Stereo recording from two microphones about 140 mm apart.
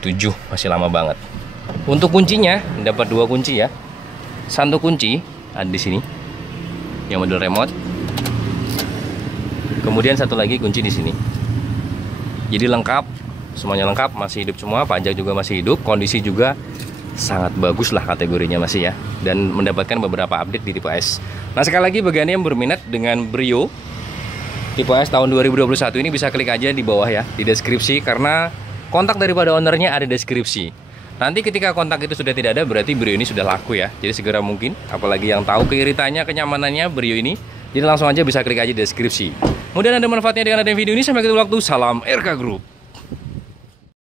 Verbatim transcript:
tujuh, masih lama banget. Untuk kuncinya dapat dua kunci ya. Satu kunci ada di sini, yang model remote. Kemudian satu lagi kunci di sini. Jadi lengkap, semuanya lengkap, masih hidup semua, pajak juga masih hidup, kondisi juga sangat bagus lah kategorinya masih ya. Dan mendapatkan beberapa update di tipe S. Nah sekali lagi bagi Anda yang berminat dengan Brio tipe S tahun dua ribu dua puluh satu ini bisa klik aja di bawah ya, di deskripsi, karena kontak daripada ownernya ada deskripsi. Nanti ketika kontak itu sudah tidak ada, berarti Brio ini sudah laku ya. Jadi segera mungkin, apalagi yang tahu keiritannya, kenyamanannya Brio ini, jadi langsung aja bisa klik aja deskripsi. Kemudian ada manfaatnya dengan adanya video ini. Sampai ketemu waktu, salam R K Group.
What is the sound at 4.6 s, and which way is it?
Speech, 10° left (ahead or behind).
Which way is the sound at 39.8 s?
10° left (ahead or behind).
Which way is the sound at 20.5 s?
20° left (ahead or behind).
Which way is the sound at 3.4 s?
25° left (ahead or behind).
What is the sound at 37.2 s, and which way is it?
Speech, 25° left (ahead or behind).